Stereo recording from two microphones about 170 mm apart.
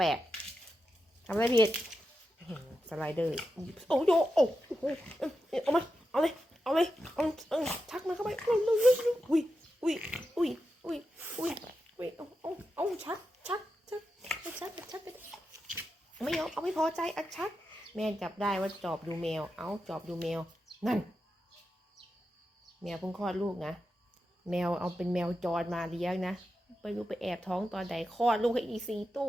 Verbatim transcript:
แปลกทำอะไรผิดสไลเดอร์โอ้โหโอ้โหเอามาเอาเลยเอาเลยเอาเออชักมันเข้าไปอุ้ยอุ้ยอุ้ยอุ้ยอุ้ยอุ้ยเอาเอาเอาชักชักชักชักชักไม่เอาเอาไม่พอใจอ่ะชักแม่จับได้ว่าจอบดูแมวเอาจอบดูแมวนั่นแมวเพิ่งคลอดลูกนะแมวเอาเป็นแมวจรมาเลี้ยงนะไปดูไปแอบท้องตอนใดคลอดลูกให้อีกสี่ตู้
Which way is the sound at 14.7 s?
20° right (ahead or behind).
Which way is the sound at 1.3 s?
10° left (ahead or behind).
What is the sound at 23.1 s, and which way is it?
Speech, centre (ahead or behind).